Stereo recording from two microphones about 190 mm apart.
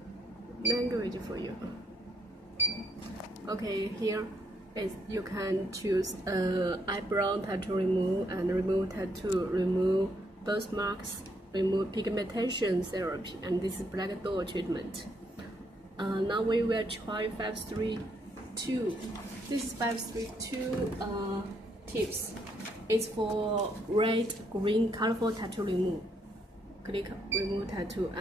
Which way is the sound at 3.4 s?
20° right (ahead or behind).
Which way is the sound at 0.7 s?
20° right (ahead or behind).